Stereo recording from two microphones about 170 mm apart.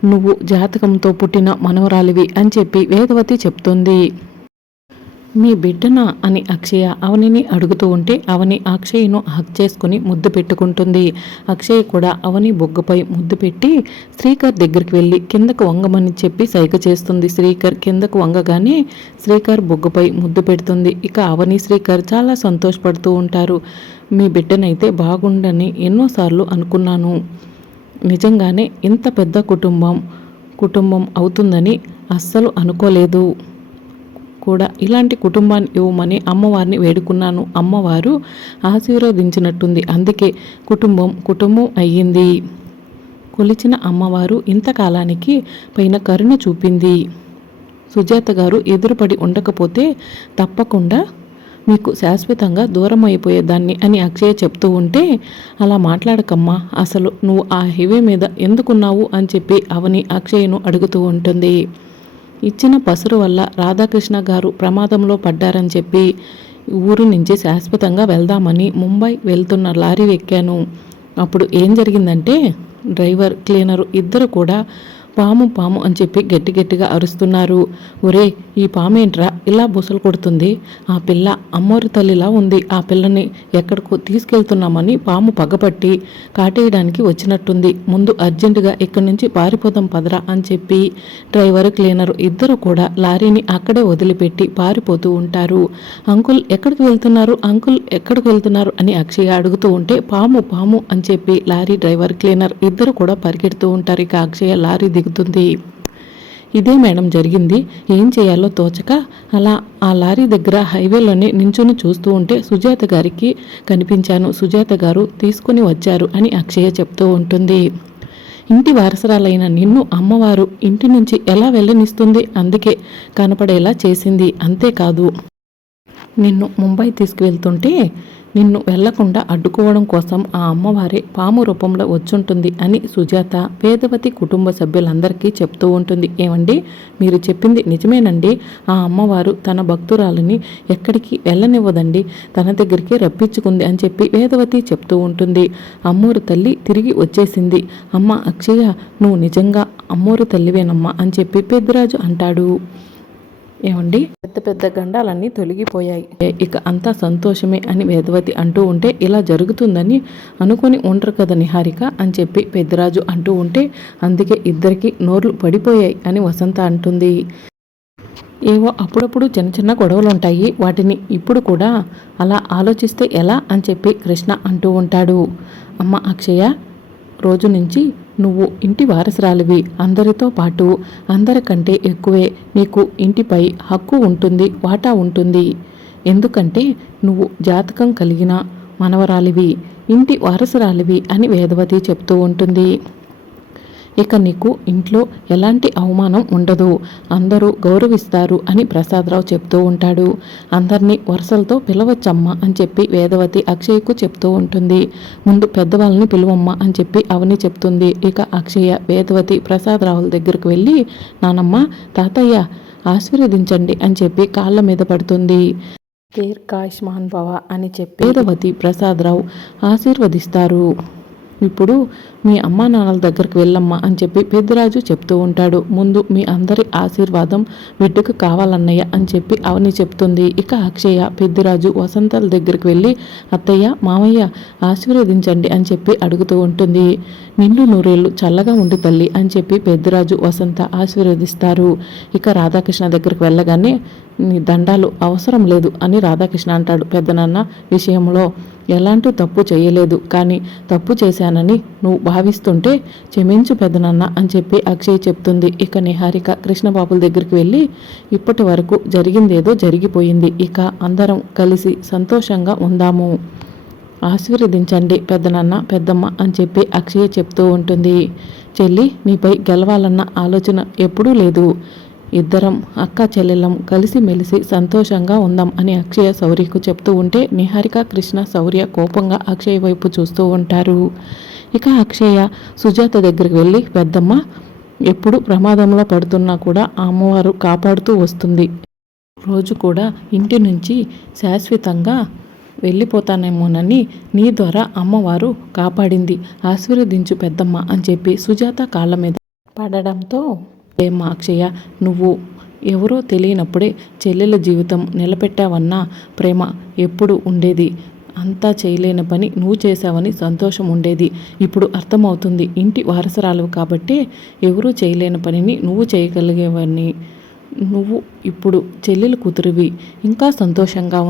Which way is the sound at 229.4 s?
25° left (ahead or behind).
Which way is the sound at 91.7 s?
25° left (ahead or behind).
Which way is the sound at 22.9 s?
20° left (ahead or behind).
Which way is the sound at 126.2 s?
25° left (ahead or behind).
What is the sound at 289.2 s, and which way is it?
A woman's voice, 20° left (ahead or behind).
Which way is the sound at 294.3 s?
15° left (ahead or behind).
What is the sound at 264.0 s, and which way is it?
A woman's voice, 25° left (ahead or behind).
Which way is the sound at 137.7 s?
15° left (ahead or behind).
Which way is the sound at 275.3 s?
30° left (ahead or behind).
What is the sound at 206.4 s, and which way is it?
Speech, 25° left (ahead or behind).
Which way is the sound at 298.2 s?
15° left (ahead or behind).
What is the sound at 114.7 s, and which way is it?
A woman's voice, 20° left (ahead or behind).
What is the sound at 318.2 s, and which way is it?
A woman's voice, 15° left (ahead or behind).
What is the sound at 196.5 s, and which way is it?
Speech, 25° left (ahead or behind).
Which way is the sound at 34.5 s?
20° left (ahead or behind).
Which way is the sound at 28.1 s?
20° left (ahead or behind).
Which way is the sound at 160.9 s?
15° left (ahead or behind).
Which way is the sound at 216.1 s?
15° left (ahead or behind).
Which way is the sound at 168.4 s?
20° left (ahead or behind).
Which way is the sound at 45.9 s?
25° left (ahead or behind).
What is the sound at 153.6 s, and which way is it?
A woman's voice, 15° left (ahead or behind).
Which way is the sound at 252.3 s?
25° left (ahead or behind).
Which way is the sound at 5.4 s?
20° left (ahead or behind).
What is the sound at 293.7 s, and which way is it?
A woman's voice, 15° right (ahead or behind).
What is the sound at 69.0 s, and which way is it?
A woman's voice, 20° left (ahead or behind).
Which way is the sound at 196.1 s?
10° left (ahead or behind).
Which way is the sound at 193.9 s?
25° left (ahead or behind).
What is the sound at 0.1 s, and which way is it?
A woman's voice, 25° left (ahead or behind).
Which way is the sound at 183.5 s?
20° left (ahead or behind).